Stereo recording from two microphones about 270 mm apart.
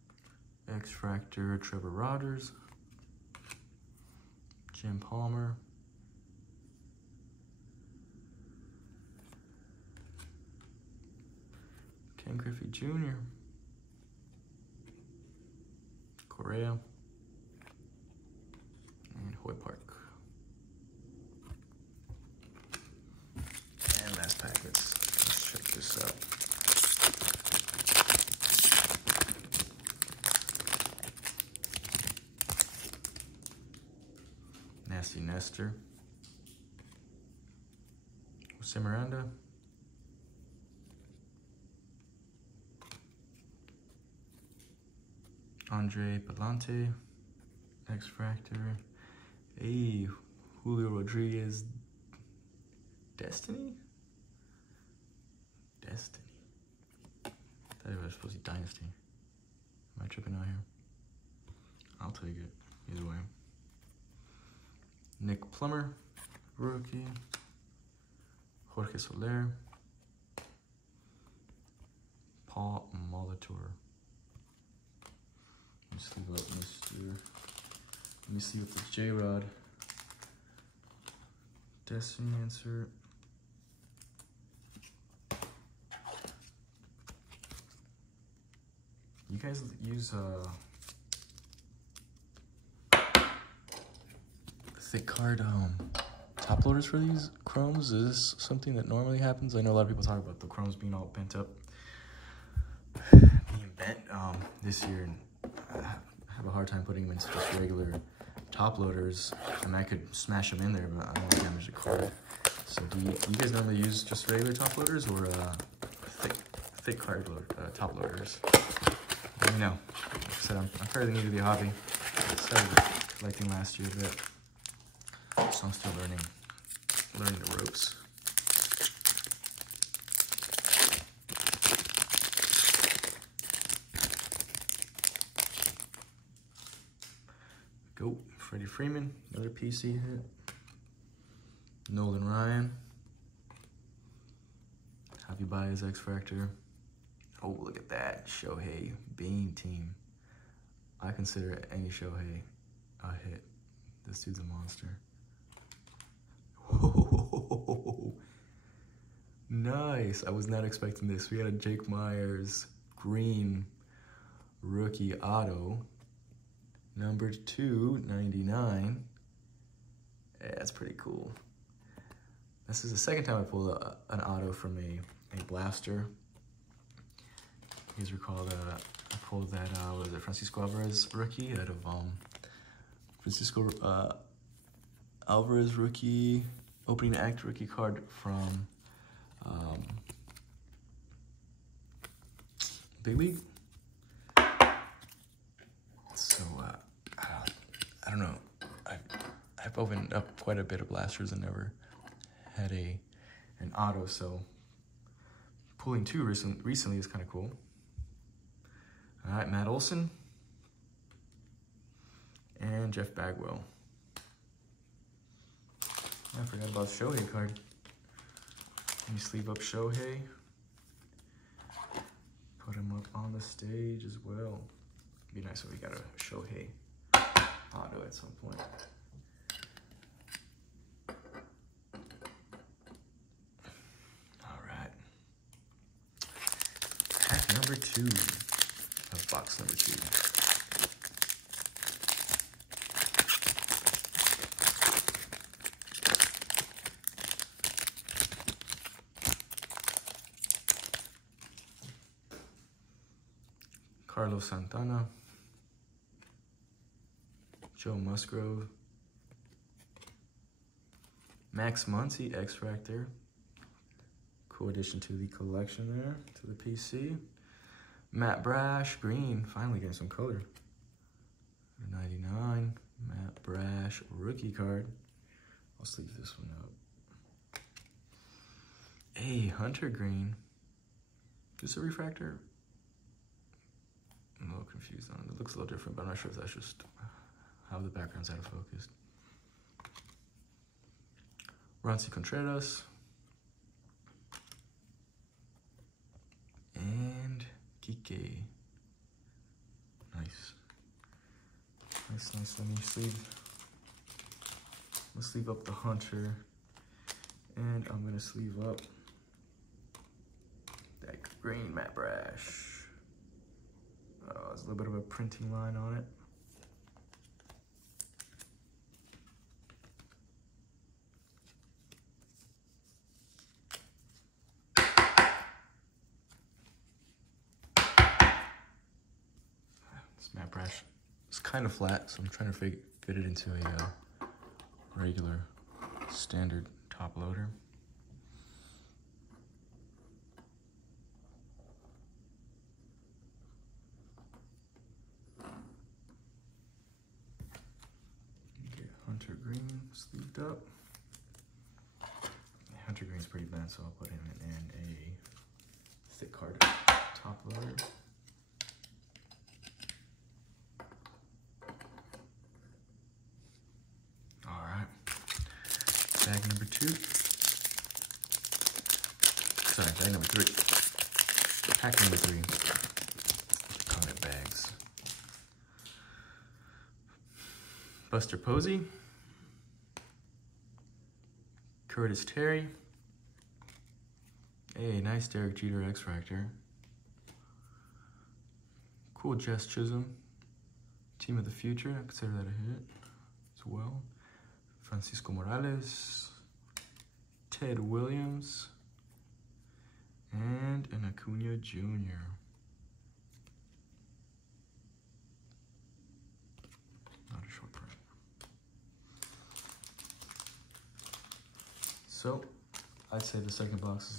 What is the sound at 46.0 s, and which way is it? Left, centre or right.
Speech, centre.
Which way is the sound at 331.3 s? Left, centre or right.
Centre.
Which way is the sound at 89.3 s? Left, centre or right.
Centre.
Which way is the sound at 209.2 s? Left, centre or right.
Centre.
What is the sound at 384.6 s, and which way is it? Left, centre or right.
Speech, centre.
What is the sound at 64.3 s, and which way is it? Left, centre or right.
Boat, centre.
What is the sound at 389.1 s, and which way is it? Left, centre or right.
Speech, centre.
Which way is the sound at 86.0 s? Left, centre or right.
Left.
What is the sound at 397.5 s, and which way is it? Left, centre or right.
Speech, centre.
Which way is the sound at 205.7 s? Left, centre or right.
Centre.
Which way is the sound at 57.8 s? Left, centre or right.
Centre.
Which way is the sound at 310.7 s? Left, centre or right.
Centre.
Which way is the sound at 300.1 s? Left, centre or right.
Centre.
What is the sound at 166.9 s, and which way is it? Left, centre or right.
Speech, centre.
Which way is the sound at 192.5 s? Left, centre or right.
Centre.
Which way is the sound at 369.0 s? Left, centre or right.
Centre.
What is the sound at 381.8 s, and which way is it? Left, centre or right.
Speech, centre.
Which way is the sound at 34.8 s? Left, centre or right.
Centre.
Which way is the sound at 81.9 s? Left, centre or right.
Centre.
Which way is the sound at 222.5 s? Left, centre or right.
Centre.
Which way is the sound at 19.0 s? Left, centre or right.
Centre.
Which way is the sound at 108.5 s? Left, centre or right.
Centre.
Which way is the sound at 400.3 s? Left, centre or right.
Centre.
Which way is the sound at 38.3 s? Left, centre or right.
Centre.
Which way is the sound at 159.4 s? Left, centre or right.
Centre.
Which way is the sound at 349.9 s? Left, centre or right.
Centre.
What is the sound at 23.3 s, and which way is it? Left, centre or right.
Crumpling, centre.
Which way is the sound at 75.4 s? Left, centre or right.
Centre.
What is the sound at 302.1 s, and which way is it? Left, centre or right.
Speech, centre.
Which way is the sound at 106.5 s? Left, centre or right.
Centre.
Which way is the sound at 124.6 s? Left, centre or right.
Centre.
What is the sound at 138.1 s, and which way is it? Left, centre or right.
Speech, centre.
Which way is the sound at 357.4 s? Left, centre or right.
Right.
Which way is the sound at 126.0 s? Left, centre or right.
Centre.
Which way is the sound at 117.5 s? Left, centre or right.
Centre.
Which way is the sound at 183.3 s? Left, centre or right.
Right.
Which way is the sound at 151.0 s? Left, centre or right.
Centre.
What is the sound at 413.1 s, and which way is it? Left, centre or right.
Speech, centre.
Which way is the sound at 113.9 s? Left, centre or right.
Centre.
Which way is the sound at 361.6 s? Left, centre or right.
Centre.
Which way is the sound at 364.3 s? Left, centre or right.
Centre.